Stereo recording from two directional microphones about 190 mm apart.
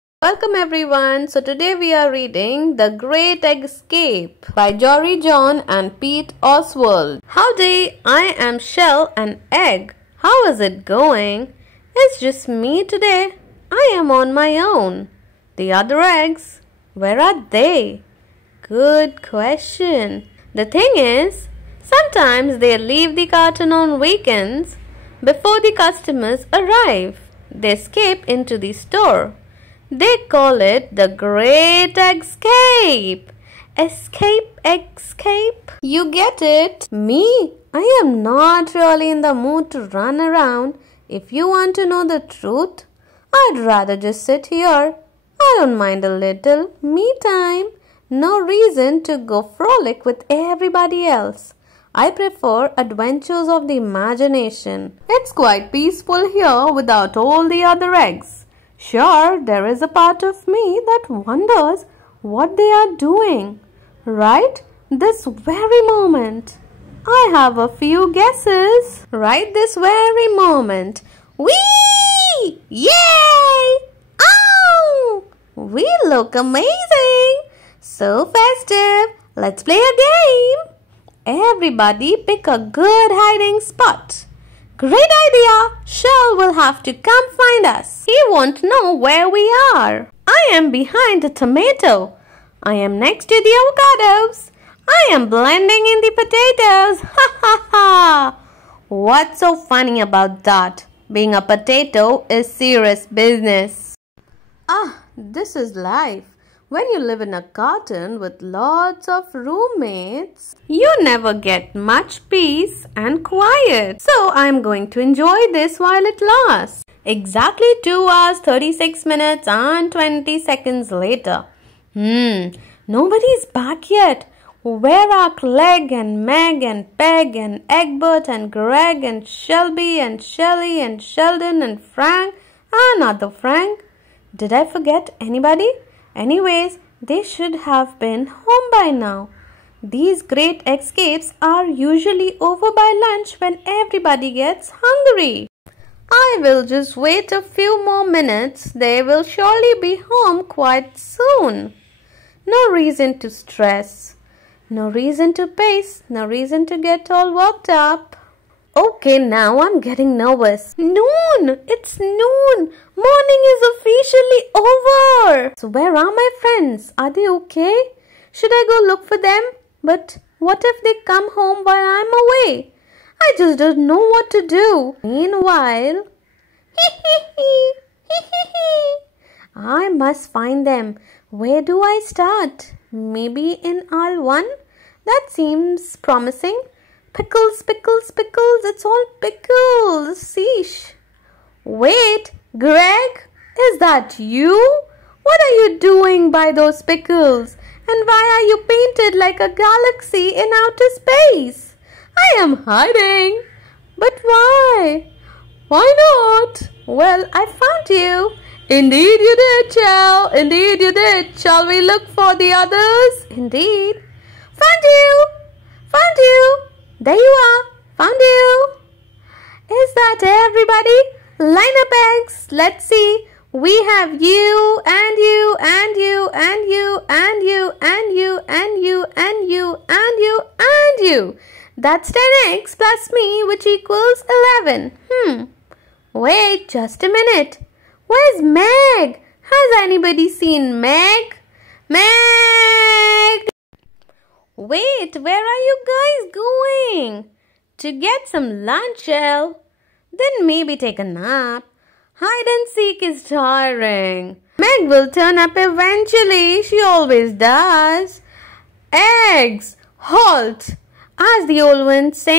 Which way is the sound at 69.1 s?
15° left (ahead or behind).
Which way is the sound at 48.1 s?
20° left (ahead or behind).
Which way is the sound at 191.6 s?
20° left (ahead or behind).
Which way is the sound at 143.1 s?
15° left (ahead or behind).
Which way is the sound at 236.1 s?
15° left (ahead or behind).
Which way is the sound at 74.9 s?
10° left (ahead or behind).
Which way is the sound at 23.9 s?
10° left (ahead or behind).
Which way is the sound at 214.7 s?
20° left (ahead or behind).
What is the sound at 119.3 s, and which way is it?
Speech, 10° left (ahead or behind).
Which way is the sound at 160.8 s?
5° left (ahead or behind).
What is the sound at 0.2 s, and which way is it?
Speech, 15° left (ahead or behind).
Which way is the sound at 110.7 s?
10° left (ahead or behind).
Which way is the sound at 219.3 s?
15° left (ahead or behind).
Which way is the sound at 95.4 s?
10° left (ahead or behind).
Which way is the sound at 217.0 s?
15° left (ahead or behind).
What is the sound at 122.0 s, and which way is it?
Speech, 5° left (ahead or behind).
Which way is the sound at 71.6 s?
15° left (ahead or behind).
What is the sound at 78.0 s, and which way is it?
A woman's voice, 15° left (ahead or behind).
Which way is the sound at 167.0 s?
20° left (ahead or behind).